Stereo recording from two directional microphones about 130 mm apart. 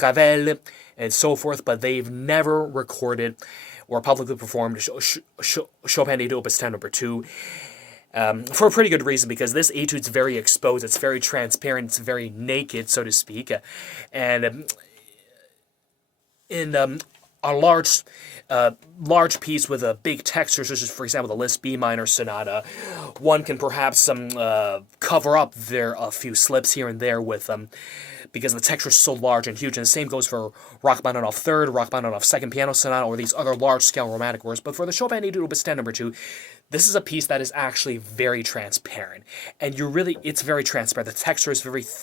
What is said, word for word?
Ravel, and so forth, but they've never recorded or publicly performed Ch- Ch- Chopin Etude Opus ten number two. Um, for a pretty good reason, because this etude's very exposed, it's very transparent, it's very naked, so to speak, uh, and um, in um, a large uh, large piece with a big texture, such as, for example, the Liszt B minor sonata, one can perhaps um, uh, cover up there a few slips here and there with um, because the texture is so large and huge, and the same goes for Rachmaninoff third, Rachmaninoff second piano sonata, or these other large-scale romantic works. But for the Chopin Etude Opus ten number two, this is a piece that is actually very transparent, and you really, it's very transparent. The texture is very thin.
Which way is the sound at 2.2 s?
35° left (ahead or behind).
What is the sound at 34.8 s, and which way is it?
Speech, 40° left (ahead or behind).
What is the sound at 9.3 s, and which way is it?
Speech, 10° right (ahead or behind).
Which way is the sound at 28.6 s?
45° left (ahead or behind).